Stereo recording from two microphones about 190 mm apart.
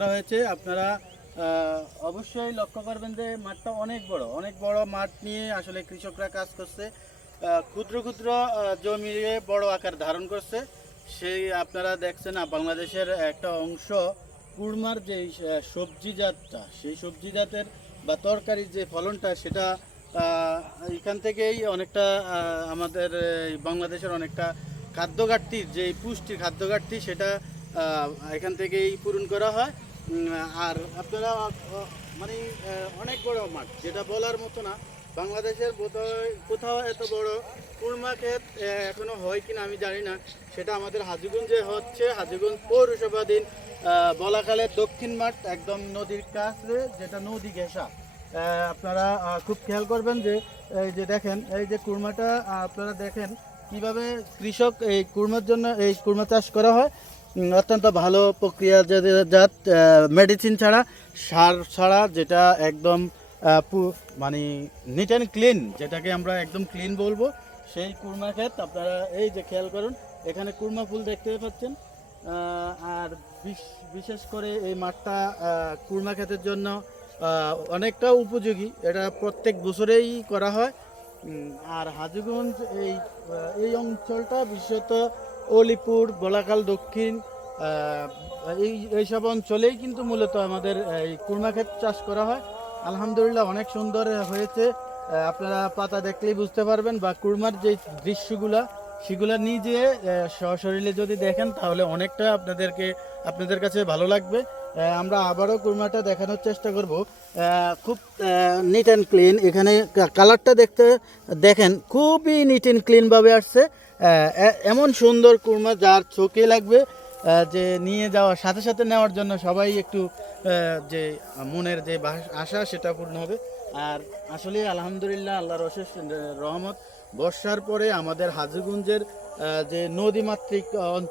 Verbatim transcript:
হয়েছে। আপনারা অবশ্যই লক্ষ্য করবেন যে মাঠটা অনেক বড়, অনেক বড় মাঠ নিয়ে আসলে কৃষকরা কাজ করছে। ক্ষুদ্র ক্ষুদ্র জমি বড় আকার ধারণ করছে। সেই আপনারা দেখছেন না, বাংলাদেশের একটা অংশ কুড়মার যে সবজি জাতটা, সেই সবজি জাতের বা তরকারির যে ফলনটা, সেটা এখান থেকেই অনেকটা আমাদের বাংলাদেশের অনেকটা খাদ্য ঘাটতির যে পুষ্টির খাদ্য ঘাটতি, সেটা এখান থেকেই পূরণ করা হয়। আর আপনারা মানে অনেক বড় মাঠ, যেটা বলার মতো না। বাংলাদেশের কোথাও এত বড় কুড়মা ক্ষেত এখনও হয় কিনা আমি জানি না। সেটা আমাদের হাজীগঞ্জে হচ্ছে, হাজীগঞ্জ পৌরসভাধীন বলাখালের দক্ষিণ মাঠ, একদম নদীর কাছে, যেটা নদী ঘেঁষা। আপনারা খুব খেয়াল করবেন যে এই যে দেখেন, এই যে কুড়মাটা আপনারা দেখেন কিভাবে কৃষক এই কুড়মার জন্য এই কুড়মা চাষ করা হয়। অত্যন্ত ভালো প্রক্রিয়াজাত, মেডিসিন ছাড়া, সার ছাড়া, যেটা একদম মানে নিট অ্যান্ড ক্লিন, যেটাকে আমরা একদম ক্লিন বলবো, সেই কুড়মা ক্ষেত। আপনারা এই যে খেয়াল করুন, এখানে কুড়মা ফুল দেখতে পাচ্ছেন। আর বিশেষ করে এই মাঠটা কুড়মা ক্ষেতের জন্য অনেকটা উপযোগী। এটা প্রত্যেক বছরেই করা হয়। আর হাজীগঞ্জ এই এই অঞ্চলটা বিশেষত অলিপুর, বলাখাল দক্ষিণ, এই এইসব অঞ্চলেই কিন্তু মূলত আমাদের এই কুড়মা ক্ষেত চাষ করা হয়। আলহামদুলিল্লাহ অনেক সুন্দর হয়েছে। আপনারা পাতা দেখলেই বুঝতে পারবেন, বা কুড়মার যে দৃশ্যগুলা, সেগুলো নিজে সশরীরে যদি দেখেন তাহলে অনেকটা আপনাদেরকে আপনাদের কাছে ভালো লাগবে। আমরা আবারও কুড়মাটা দেখানোর চেষ্টা করব। খুব নিট অ্যান্ড ক্লিন, এখানে কালারটা দেখতে দেখেন খুবই নিট অ্যান্ড ক্লিনভাবে আসছে। এমন সুন্দর কুড়মা যার চোখে লাগবে, যে নিয়ে যাওয়ার সাথে সাথে নেওয়ার জন্য সবাই একটু যে মনের যে আশা, সেটা পূর্ণ হবে। আর আসলে আলহামদুলিল্লাহ আল্লাহর অশেষ রহমত, বর্ষার পরে আমাদের হাজীগঞ্জের যে নদীমাতৃক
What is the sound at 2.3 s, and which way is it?
A man's voice, 20° right (ahead or behind).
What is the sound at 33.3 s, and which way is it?
Speech, 15° left (ahead or behind).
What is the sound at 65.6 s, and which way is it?
Speech, 5° left (ahead or behind).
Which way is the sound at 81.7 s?
10° left (ahead or behind).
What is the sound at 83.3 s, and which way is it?
Speech, 20° left (ahead or behind).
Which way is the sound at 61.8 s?
5° right (ahead or behind).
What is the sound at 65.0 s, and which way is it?
Speech, centre (ahead or behind).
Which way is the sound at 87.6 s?
Centre (ahead or behind).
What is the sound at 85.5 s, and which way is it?
Music, 15° left (ahead or behind).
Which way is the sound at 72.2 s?
30° right (ahead or behind).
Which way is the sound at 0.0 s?
30° right (ahead or behind).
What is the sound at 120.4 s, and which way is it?
A man's voice, 5° left (ahead or behind).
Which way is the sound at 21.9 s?
Centre (ahead or behind).